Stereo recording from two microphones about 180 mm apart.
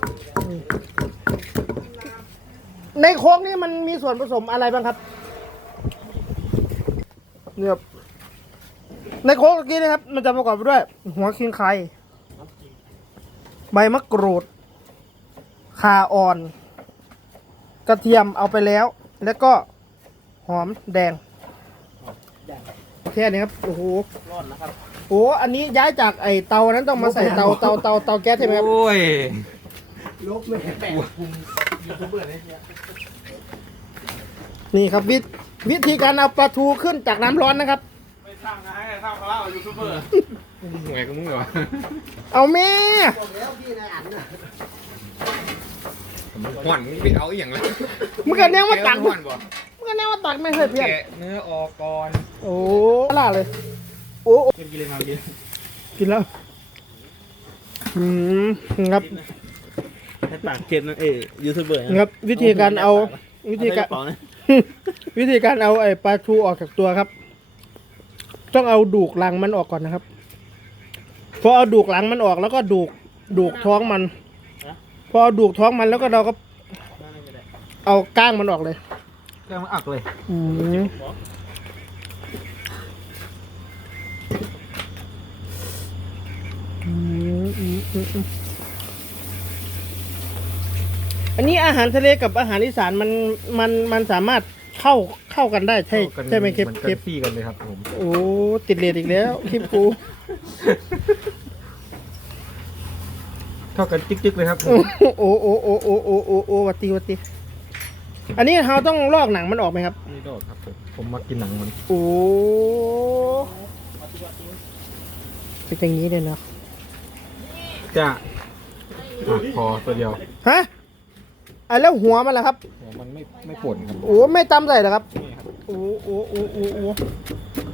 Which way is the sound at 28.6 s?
5° right (ahead or behind).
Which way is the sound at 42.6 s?
15° left (ahead or behind).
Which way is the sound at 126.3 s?
15° left (ahead or behind).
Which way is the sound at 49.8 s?
30° left (ahead or behind).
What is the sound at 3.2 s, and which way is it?
Speech, 15° right (ahead or behind).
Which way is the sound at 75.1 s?
Centre (ahead or behind).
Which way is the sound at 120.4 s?
20° left (ahead or behind).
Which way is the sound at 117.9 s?
Centre (ahead or behind).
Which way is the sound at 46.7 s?
85° left.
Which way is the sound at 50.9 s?
75° left (ahead or behind).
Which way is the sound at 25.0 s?
20° left (ahead or behind).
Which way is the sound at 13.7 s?
25° left (ahead or behind).